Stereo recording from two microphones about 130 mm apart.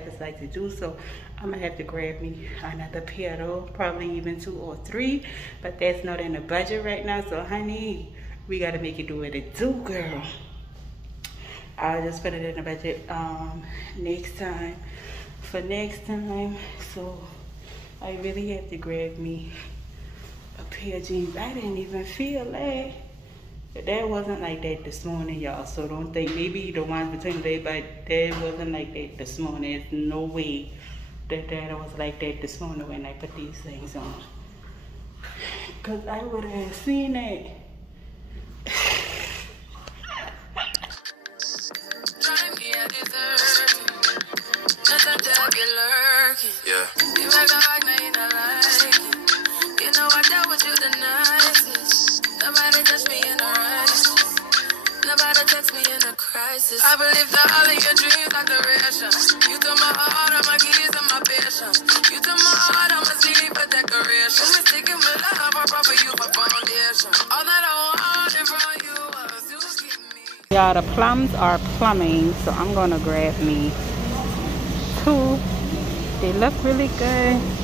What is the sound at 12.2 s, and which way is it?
Speech, 10° left (ahead or behind).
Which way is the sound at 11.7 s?
10° left (ahead or behind).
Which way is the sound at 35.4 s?
15° left (ahead or behind).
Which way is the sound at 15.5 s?
15° left (ahead or behind).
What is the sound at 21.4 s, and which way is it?
A woman's voice, 15° left (ahead or behind).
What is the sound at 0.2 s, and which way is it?
Speech, 5° left (ahead or behind).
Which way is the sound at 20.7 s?
20° left (ahead or behind).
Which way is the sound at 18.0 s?
20° left (ahead or behind).